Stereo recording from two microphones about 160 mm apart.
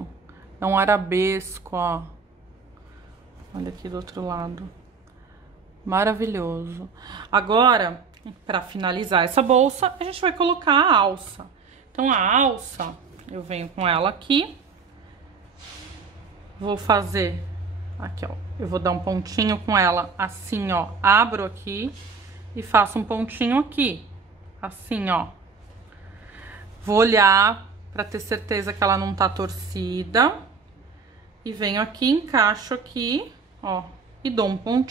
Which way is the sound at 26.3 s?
15° right (ahead or behind).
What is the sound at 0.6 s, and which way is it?
Speech, 15° right (ahead or behind).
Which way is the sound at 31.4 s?
25° right (ahead or behind).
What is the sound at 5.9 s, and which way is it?
A woman's voice, 15° right (ahead or behind).